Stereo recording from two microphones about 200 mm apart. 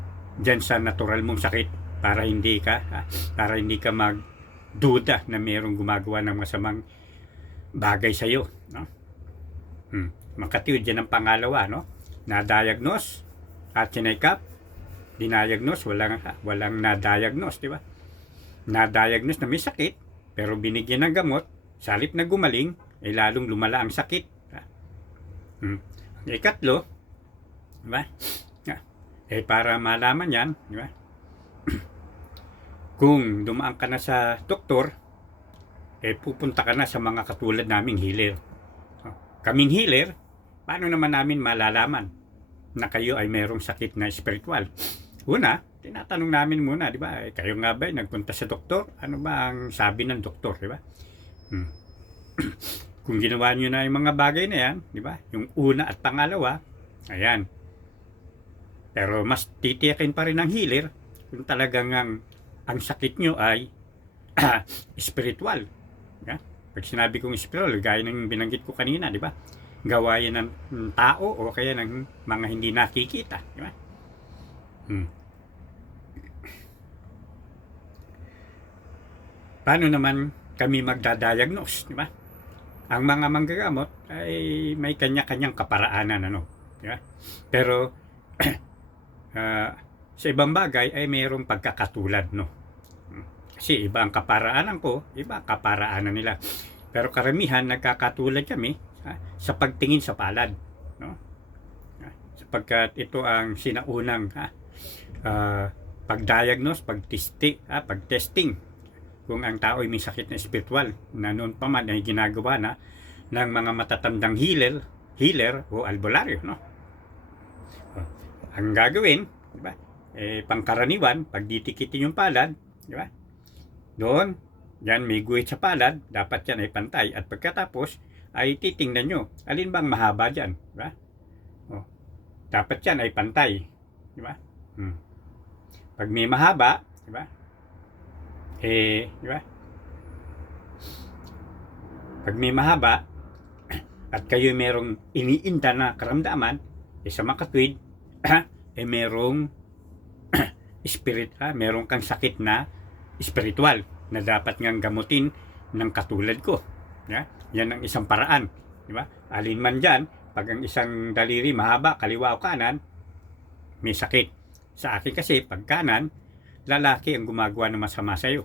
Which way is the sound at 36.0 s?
10° left (ahead or behind).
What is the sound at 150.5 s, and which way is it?
A man's voice, 10° left (ahead or behind).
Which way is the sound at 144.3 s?
15° left (ahead or behind).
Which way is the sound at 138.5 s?
40° right (ahead or behind).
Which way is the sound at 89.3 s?
10° left (ahead or behind).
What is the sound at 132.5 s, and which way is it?
Speech, 15° left (ahead or behind).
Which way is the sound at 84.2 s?
10° left (ahead or behind).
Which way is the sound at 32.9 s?
10° left (ahead or behind).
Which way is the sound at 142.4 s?
15° left (ahead or behind).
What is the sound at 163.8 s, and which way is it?
A man's voice, 15° left (ahead or behind).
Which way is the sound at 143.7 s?
40° right (ahead or behind).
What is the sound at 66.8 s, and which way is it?
Speech, 10° left (ahead or behind).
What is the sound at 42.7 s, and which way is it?
Speech, 10° left (ahead or behind).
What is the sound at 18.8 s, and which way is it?
Speech, 10° left (ahead or behind).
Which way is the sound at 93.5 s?
10° left (ahead or behind).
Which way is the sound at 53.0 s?
10° left (ahead or behind).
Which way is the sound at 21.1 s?
10° left (ahead or behind).